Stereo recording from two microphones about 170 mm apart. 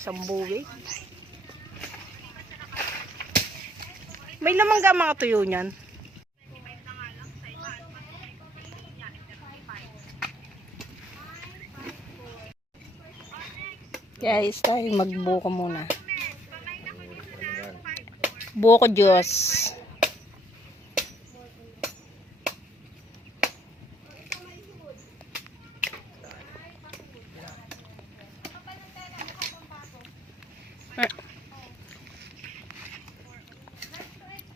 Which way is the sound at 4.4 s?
10° right (ahead or behind).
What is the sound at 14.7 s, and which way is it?
Speech, 20° left (ahead or behind).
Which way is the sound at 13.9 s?
5° left (ahead or behind).